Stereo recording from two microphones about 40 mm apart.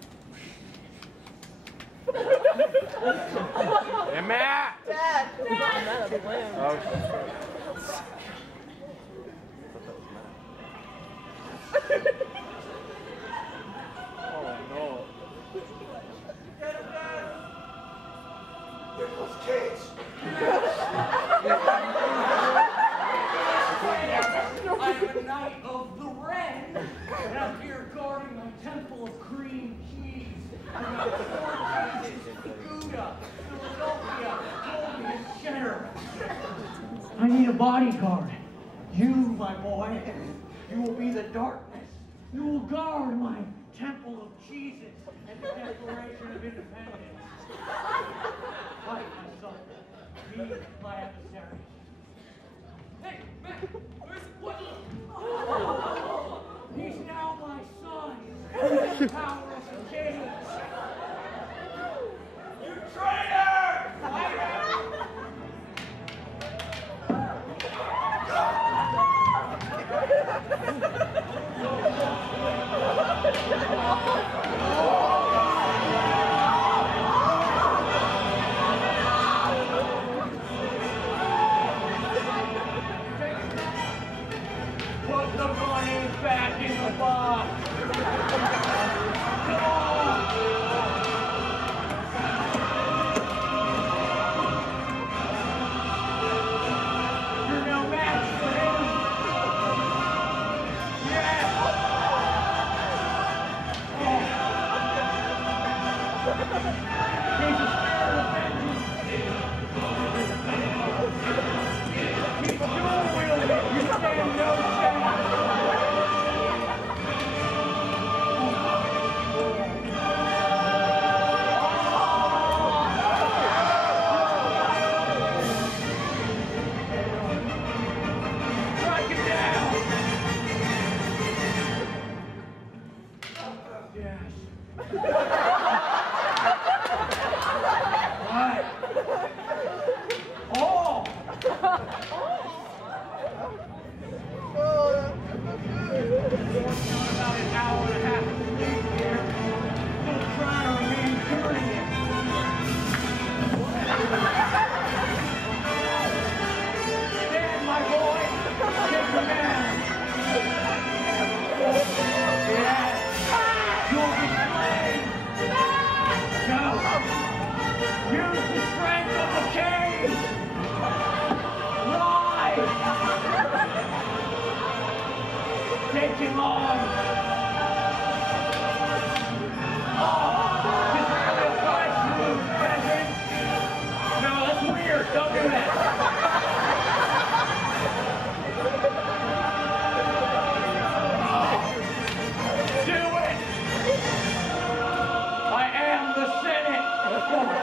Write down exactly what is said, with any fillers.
Hey, Matt! Dad! Dad! Oh, oh no. There goes Cage! I am a knight of the Ren, and I'm here guarding my temple of cream cheese. I'm got four cheeses, Gouda, Philadelphia, Colby, and Cheddar. I need a bodyguard. You, my boy, you will be the darkness. You will guard my temple of cheeses and the Declaration of Independence. Fight, my son. Be my adversary. Hey, Matt, where's what? He's now my son. The power of the Cage. You traitor! Put the money back in the box. You're no match for him. Yes. Oh. He's a spirit of vengeance. He's dual wielding. You stand no chance. Take him on! Oh! Is there really a price to lose presents? No, that's weird. Don't do that. Oh. Do it! I am the Senate!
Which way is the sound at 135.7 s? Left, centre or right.
Right.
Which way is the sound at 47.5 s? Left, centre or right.
Left.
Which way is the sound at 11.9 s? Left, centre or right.
Centre.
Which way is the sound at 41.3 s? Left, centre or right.
Centre.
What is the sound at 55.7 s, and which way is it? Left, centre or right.
Chatter, centre.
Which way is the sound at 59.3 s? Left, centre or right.
Centre.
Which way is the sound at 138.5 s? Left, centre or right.
Right.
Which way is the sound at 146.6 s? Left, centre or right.
Left.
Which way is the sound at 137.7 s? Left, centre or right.
Right.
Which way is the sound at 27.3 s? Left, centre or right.
Centre.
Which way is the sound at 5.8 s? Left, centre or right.
Right.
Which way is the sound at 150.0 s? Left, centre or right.
Centre.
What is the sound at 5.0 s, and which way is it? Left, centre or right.
Speech, centre.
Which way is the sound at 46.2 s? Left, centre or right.
Centre.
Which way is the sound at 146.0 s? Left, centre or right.
Centre.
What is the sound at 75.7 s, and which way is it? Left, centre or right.
Music, centre.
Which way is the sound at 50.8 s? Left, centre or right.
Centre.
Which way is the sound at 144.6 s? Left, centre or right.
Right.